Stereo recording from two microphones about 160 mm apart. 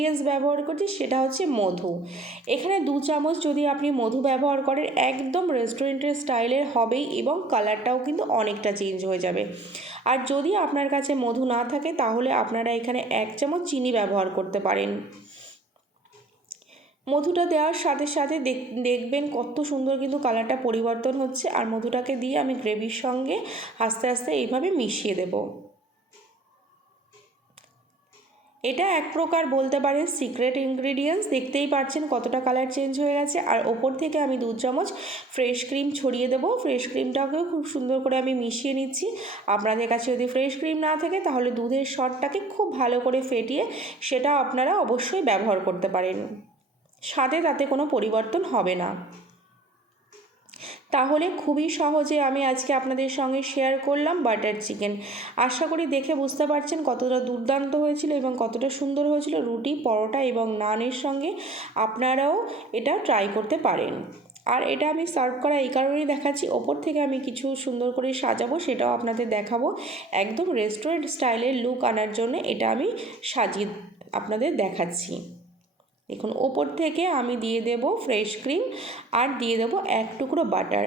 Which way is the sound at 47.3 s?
40° right (ahead or behind).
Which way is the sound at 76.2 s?
35° right (ahead or behind).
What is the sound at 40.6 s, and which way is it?
A woman's voice, 40° right (ahead or behind).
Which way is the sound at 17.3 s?
40° right (ahead or behind).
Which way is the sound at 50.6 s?
40° right (ahead or behind).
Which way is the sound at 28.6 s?
40° right (ahead or behind).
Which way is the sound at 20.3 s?
40° right (ahead or behind).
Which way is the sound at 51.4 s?
40° right (ahead or behind).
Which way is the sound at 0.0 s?
40° right (ahead or behind).